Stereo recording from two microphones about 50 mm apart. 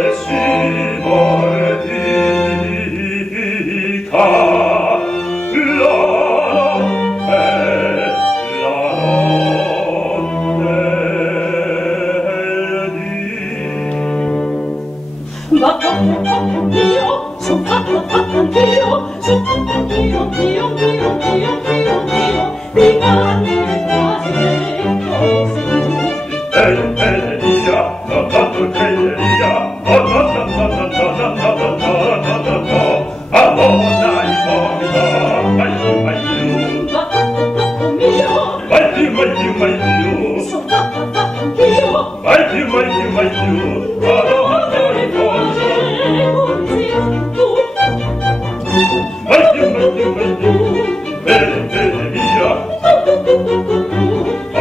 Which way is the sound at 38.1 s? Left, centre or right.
Centre.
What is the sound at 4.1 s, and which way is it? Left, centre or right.
Mantra, centre.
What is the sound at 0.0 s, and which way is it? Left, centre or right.
Music, centre.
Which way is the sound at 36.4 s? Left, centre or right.
Centre.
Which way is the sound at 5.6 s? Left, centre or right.
Centre.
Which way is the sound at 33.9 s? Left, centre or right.
Left.